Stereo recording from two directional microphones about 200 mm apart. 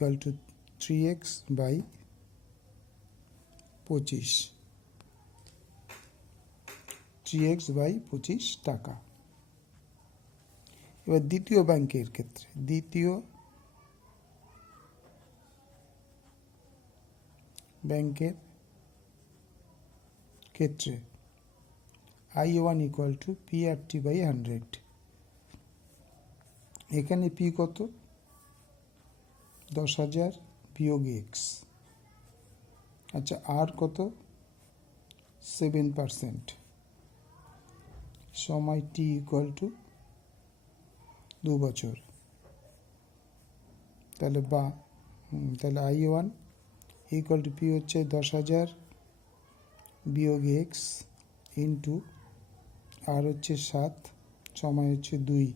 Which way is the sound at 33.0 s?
30° left (ahead or behind).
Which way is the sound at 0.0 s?
40° left (ahead or behind).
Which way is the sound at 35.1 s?
30° left (ahead or behind).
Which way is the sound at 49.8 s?
35° left (ahead or behind).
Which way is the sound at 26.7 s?
35° left (ahead or behind).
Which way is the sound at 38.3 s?
30° left (ahead or behind).